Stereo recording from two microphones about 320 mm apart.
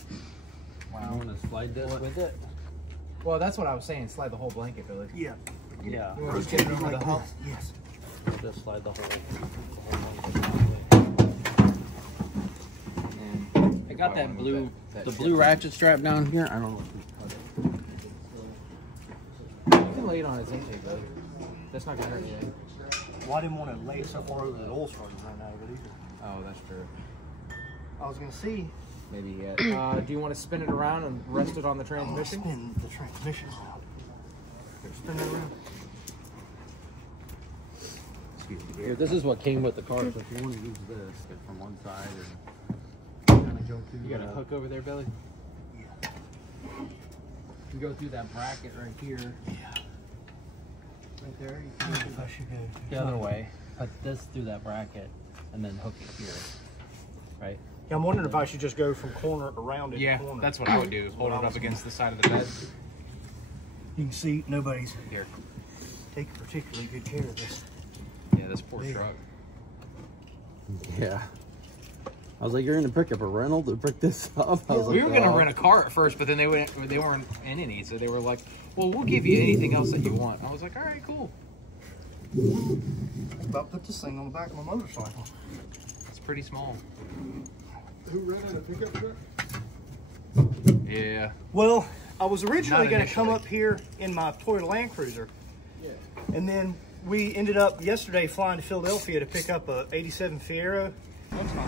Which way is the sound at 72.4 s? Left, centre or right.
Centre.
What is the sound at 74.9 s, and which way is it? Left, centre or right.
Speech, left.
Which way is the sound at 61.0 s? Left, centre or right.
Left.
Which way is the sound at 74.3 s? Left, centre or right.
Right.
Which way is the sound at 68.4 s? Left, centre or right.
Left.